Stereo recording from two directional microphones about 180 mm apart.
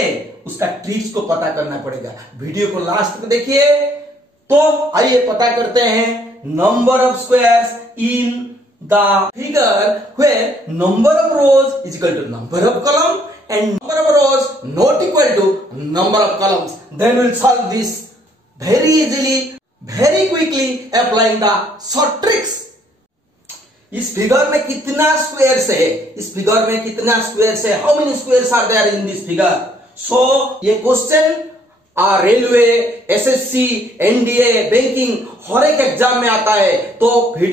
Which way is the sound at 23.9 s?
15° right (ahead or behind).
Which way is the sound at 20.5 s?
20° right (ahead or behind).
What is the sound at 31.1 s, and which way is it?
A man's voice, 15° right (ahead or behind).